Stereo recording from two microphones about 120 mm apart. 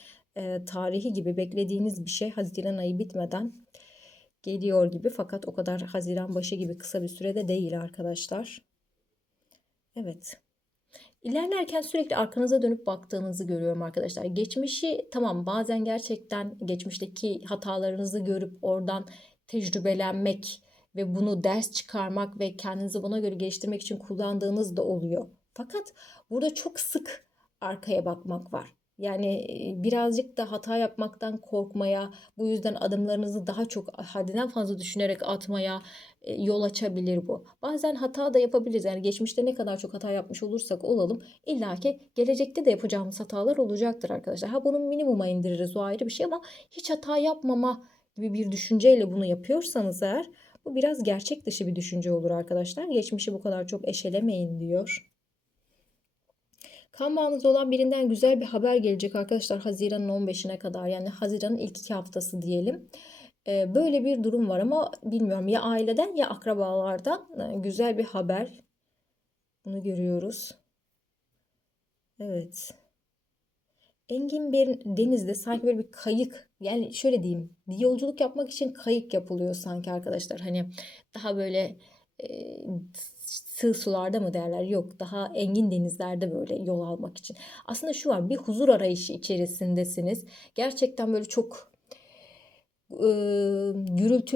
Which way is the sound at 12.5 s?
Centre (ahead or behind).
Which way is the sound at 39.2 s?
20° left (ahead or behind).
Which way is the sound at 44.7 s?
35° left (ahead or behind).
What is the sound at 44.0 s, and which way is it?
Speech, centre (ahead or behind).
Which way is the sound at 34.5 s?
5° right (ahead or behind).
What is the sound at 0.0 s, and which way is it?
Speech, 15° left (ahead or behind).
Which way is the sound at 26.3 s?
40° left (ahead or behind).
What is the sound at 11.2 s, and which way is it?
A woman's voice, 50° left (ahead or behind).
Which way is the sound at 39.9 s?
55° left (ahead or behind).